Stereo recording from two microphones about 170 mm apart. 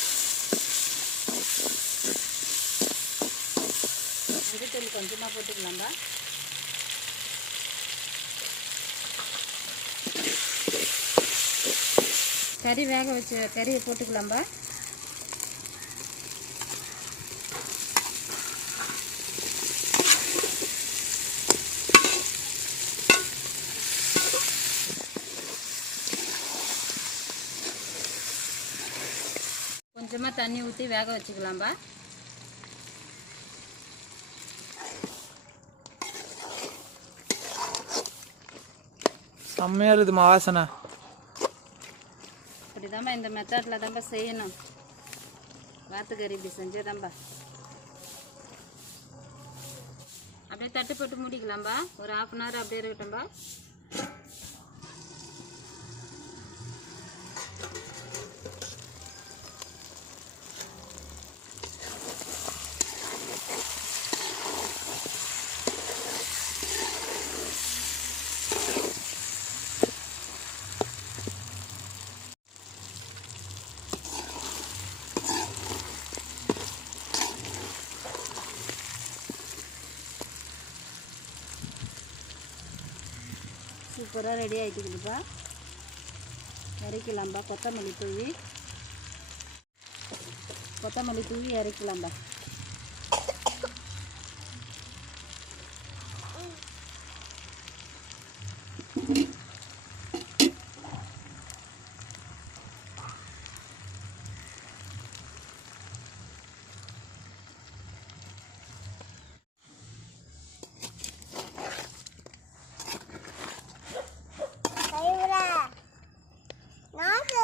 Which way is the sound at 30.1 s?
70° left (ahead or behind).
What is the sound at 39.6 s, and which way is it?
Speech, 40° right (ahead or behind).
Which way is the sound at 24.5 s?
5° left (ahead or behind).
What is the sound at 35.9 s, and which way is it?
Stir, 20° left (ahead or behind).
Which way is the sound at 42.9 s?
50° left (ahead or behind).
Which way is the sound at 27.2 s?
Centre (ahead or behind).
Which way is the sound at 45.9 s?
55° left (ahead or behind).